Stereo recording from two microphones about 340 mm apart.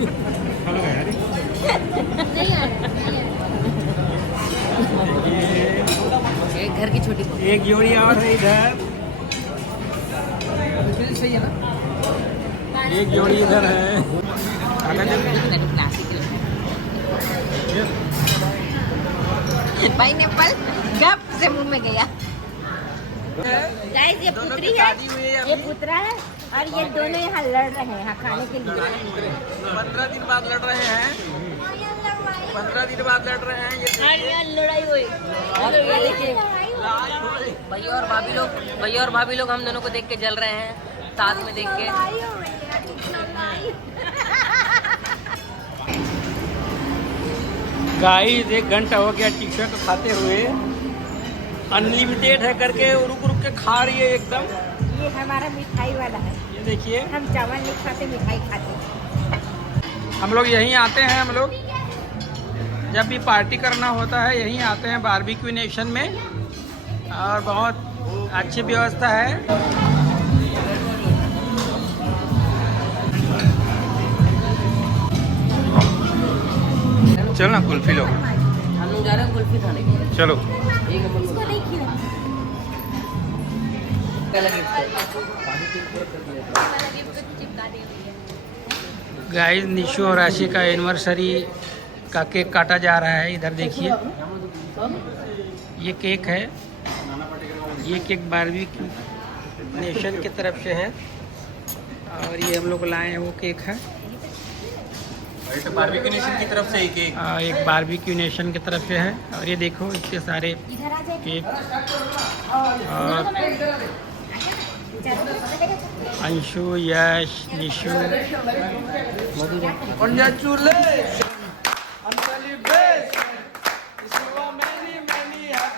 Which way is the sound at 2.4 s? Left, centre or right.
Centre.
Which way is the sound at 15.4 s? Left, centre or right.
Centre.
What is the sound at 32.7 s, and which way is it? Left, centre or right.
Speech, centre.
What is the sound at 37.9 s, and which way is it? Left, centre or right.
Speech, centre.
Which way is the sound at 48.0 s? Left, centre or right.
Centre.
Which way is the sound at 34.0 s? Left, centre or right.
Centre.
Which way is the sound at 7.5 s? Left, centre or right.
Left.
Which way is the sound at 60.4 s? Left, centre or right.
Centre.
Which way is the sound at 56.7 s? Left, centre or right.
Centre.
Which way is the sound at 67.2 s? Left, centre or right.
Centre.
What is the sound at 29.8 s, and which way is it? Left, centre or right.
Speech, centre.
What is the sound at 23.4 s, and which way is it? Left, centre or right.
Speech, centre.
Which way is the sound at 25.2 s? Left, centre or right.
Centre.